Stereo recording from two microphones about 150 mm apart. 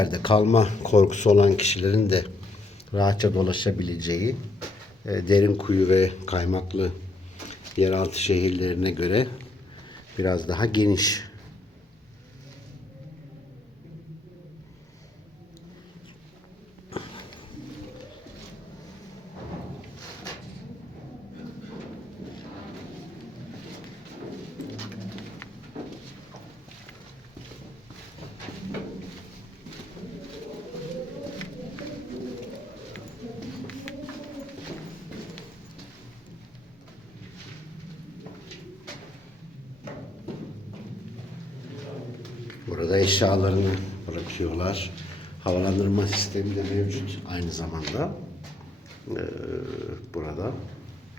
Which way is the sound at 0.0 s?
35° left (ahead or behind).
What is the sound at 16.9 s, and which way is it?
Dog, 40° left (ahead or behind).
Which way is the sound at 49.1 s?
20° left (ahead or behind).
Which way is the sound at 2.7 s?
30° left (ahead or behind).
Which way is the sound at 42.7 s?
30° left (ahead or behind).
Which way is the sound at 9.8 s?
30° left (ahead or behind).